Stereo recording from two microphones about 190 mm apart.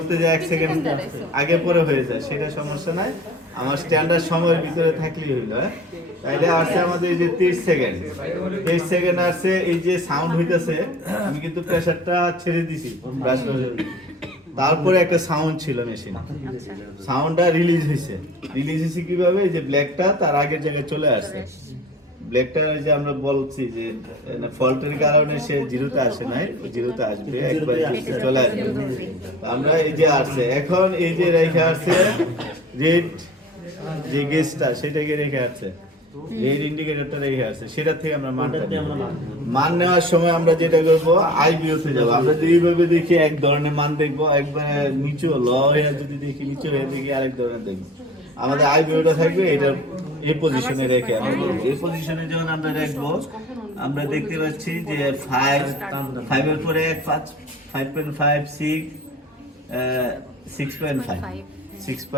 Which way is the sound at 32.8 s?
20° right (ahead or behind).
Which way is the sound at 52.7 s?
5° right (ahead or behind).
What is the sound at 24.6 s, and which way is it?
A man's voice, 15° right (ahead or behind).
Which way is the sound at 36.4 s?
25° right (ahead or behind).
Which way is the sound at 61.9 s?
15° right (ahead or behind).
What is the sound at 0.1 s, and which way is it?
Speech, 15° right (ahead or behind).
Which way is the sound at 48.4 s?
25° right (ahead or behind).